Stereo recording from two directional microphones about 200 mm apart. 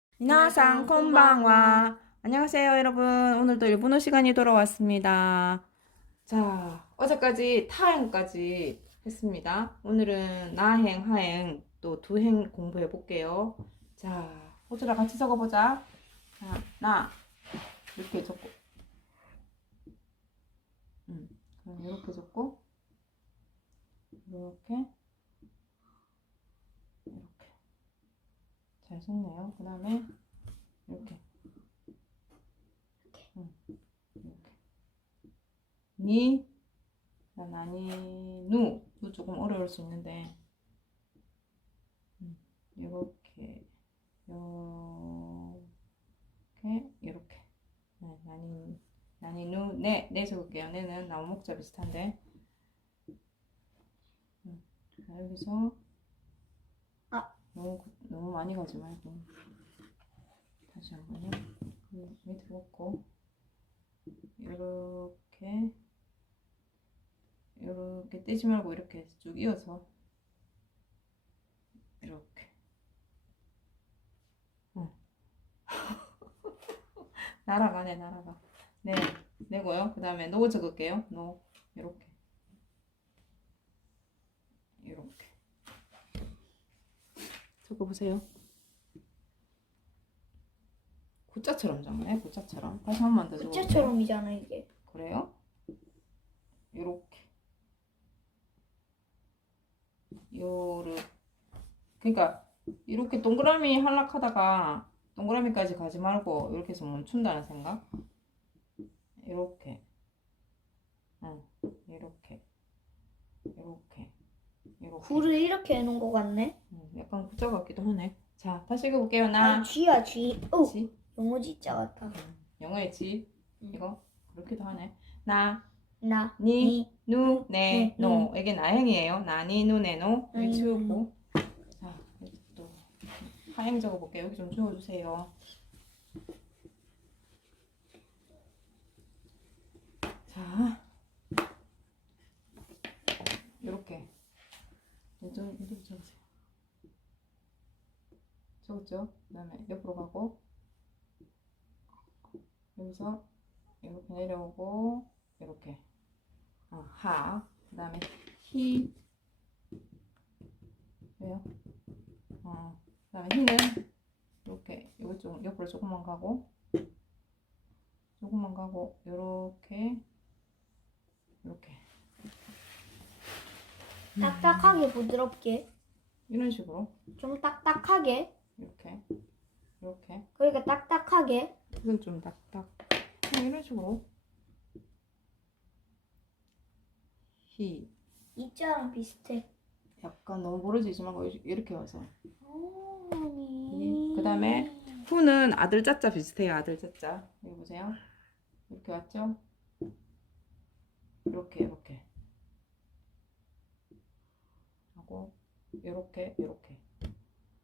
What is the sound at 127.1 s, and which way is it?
Speech, 30° left (ahead or behind).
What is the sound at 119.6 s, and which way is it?
A child's voice, 30° right (ahead or behind).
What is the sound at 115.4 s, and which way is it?
A woman's voice, 40° right (ahead or behind).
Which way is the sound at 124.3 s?
30° left (ahead or behind).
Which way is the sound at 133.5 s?
30° left (ahead or behind).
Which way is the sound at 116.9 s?
35° left (ahead or behind).